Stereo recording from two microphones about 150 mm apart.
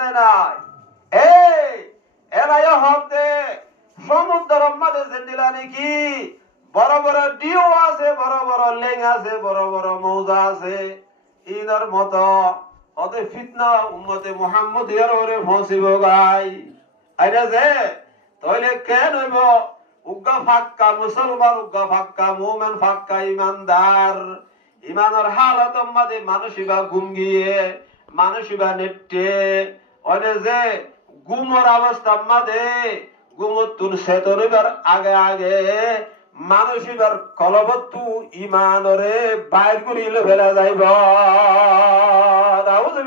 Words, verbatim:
এই এলাইয়া হতে সমুদ্রের মাঝে সেন্ডিলা নাকি বড় বড় ডিও আছে, বড় বড় লেং আছে, বড় বড় মৌজা আছে। ইনার মতো হতে ফিতনা উম্মতে মুহাম্মদিয়ার ওরে ফসিব গাই আইনা যে তাইলে কেন হইব উগ্গা ফাক্কা মুসলমান, উগ্গা ফাক্কা মুমিন, ফাক্কা ইমানদার। ইমানের হালত মাঝে মানুষিবা ঘুম গিয়ে মানুষিবা নেটে ওনে যে গুমর অবস্থা মাঝে গুমতুন সেতরিবার আগে আগে মানুষিবার কলবতু ইমানরে বাইর করিলে ফেলা যাইব।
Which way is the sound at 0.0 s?
25° left (ahead or behind).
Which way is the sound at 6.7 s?
25° left (ahead or behind).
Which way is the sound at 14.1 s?
55° left (ahead or behind).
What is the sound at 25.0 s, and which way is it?
A man's voice, 35° left (ahead or behind).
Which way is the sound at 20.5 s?
50° left (ahead or behind).